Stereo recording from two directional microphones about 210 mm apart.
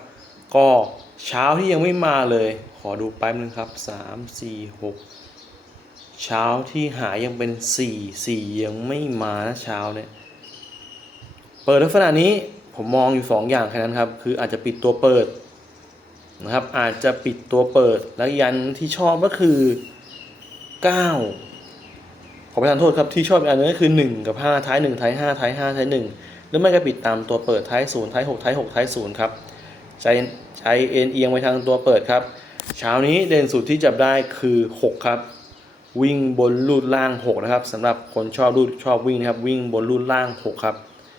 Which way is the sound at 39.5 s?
20° right (ahead or behind).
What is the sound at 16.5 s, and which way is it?
A man's voice, 5° left (ahead or behind).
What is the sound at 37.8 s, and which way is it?
Speech, 15° right (ahead or behind).